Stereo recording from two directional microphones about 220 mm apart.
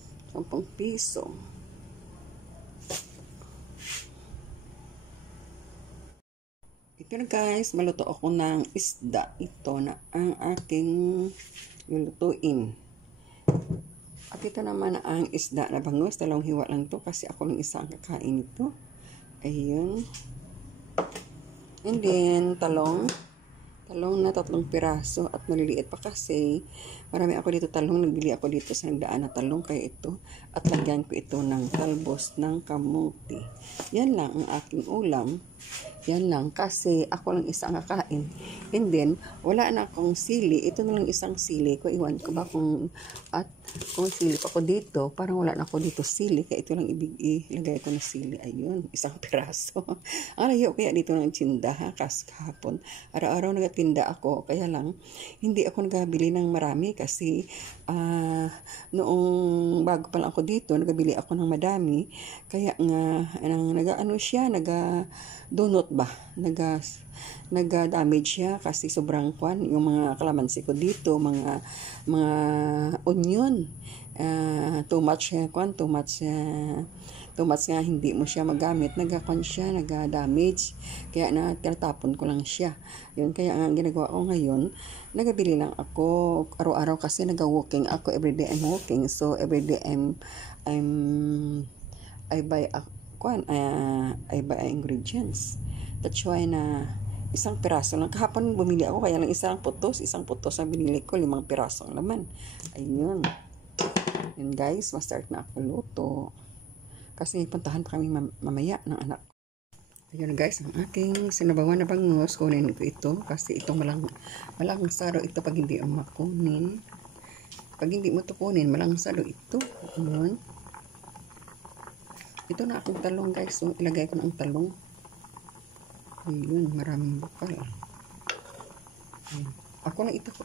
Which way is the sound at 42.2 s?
5° right (ahead or behind).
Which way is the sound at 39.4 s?
35° right (ahead or behind).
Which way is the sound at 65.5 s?
25° right (ahead or behind).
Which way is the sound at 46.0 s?
25° right (ahead or behind).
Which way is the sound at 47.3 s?
30° right (ahead or behind).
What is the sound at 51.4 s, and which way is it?
Speech, 30° right (ahead or behind).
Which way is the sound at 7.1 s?
35° right (ahead or behind).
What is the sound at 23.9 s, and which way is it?
Speech, 25° right (ahead or behind).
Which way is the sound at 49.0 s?
30° right (ahead or behind).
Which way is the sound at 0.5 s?
20° right (ahead or behind).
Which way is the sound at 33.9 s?
30° right (ahead or behind).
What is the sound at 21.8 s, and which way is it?
Speech, 20° right (ahead or behind).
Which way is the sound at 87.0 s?
20° right (ahead or behind).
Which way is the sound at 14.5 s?
15° right (ahead or behind).